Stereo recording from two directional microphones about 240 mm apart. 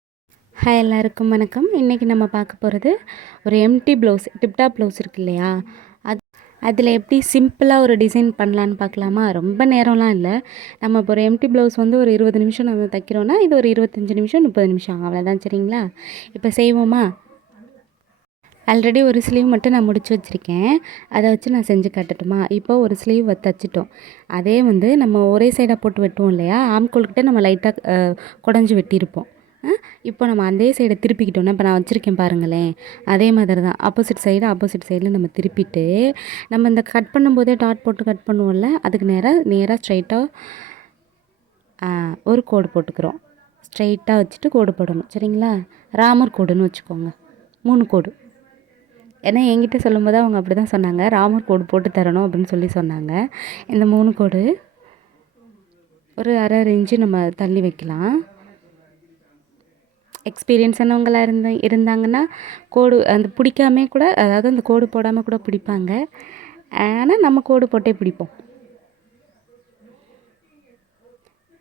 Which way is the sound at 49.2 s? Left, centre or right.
Right.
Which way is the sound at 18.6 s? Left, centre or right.
Right.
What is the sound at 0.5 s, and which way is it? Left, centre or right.
Speech, right.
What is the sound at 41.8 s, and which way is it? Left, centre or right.
A woman's voice, right.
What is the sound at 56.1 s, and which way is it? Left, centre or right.
Speech, right.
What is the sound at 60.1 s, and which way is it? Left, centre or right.
Speech, right.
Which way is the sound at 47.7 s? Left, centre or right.
Right.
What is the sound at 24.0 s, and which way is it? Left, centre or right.
A woman's voice, right.